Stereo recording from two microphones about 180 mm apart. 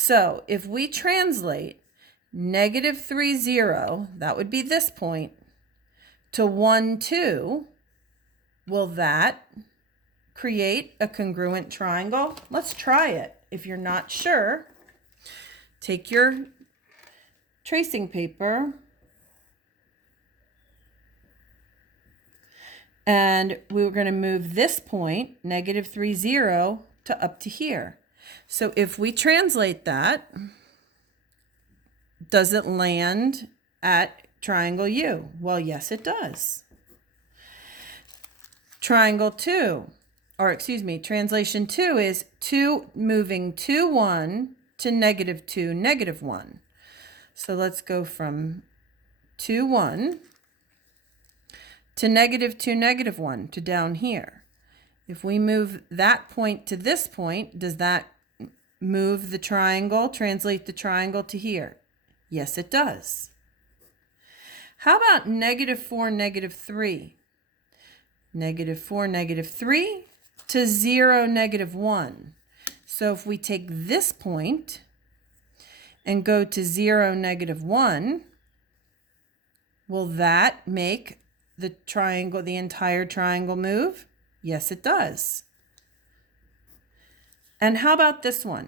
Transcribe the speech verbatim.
So if we translate negative three, zero, that would be this point, to one, two, will that create a congruent triangle? Let's try it. If you're not sure, take your tracing paper and we're going to move this point, negative three, zero, to up to here. So if we translate that, does it land at triangle U? Well, yes, it does. Triangle two, or excuse me, translation two is two moving two, one to negative two, negative one. So let's go from two, one to negative two, negative one to down here. If we move that point to this point, does that move the triangle, translate the triangle to here? Yes, it does. How about negative four, negative three? Negative four, negative three to zero, negative one. So if we take this point and go to zero, negative one, will that make the triangle, the entire triangle move? Yes, it does. And how about this one?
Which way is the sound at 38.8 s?
65° right (ahead or behind).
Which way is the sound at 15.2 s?
70° right (ahead or behind).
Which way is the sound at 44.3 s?
60° right (ahead or behind).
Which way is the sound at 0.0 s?
60° right (ahead or behind).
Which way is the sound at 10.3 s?
55° right (ahead or behind).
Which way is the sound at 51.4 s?
65° right (ahead or behind).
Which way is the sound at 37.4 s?
50° right (ahead or behind).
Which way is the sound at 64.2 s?
55° right (ahead or behind).